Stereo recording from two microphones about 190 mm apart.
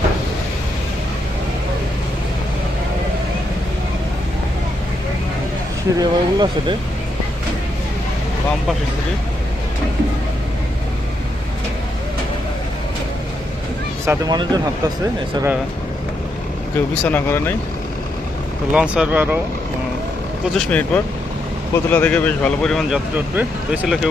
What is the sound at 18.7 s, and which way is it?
Speech, 5° right (ahead or behind).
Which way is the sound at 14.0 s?
15° right (ahead or behind).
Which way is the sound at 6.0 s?
25° right (ahead or behind).